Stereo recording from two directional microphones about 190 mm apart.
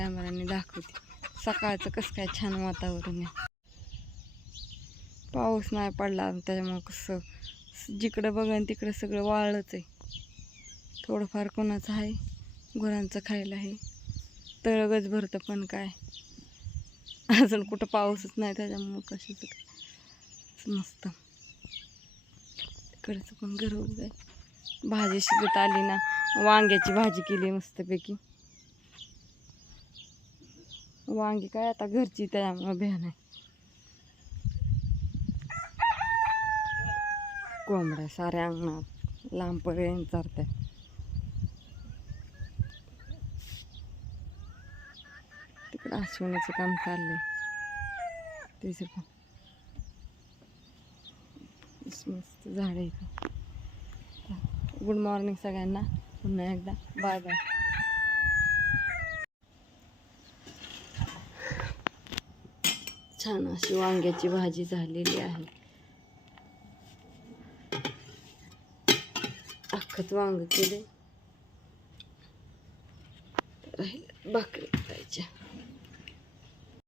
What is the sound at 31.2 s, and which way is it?
Speech, 15° left (ahead or behind).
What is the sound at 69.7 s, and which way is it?
Cutlery, 5° left (ahead or behind).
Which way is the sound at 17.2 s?
Centre (ahead or behind).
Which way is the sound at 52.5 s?
Centre (ahead or behind).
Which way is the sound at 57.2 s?
55° right (ahead or behind).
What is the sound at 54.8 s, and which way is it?
Chicken, 5° right (ahead or behind).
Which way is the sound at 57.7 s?
55° right (ahead or behind).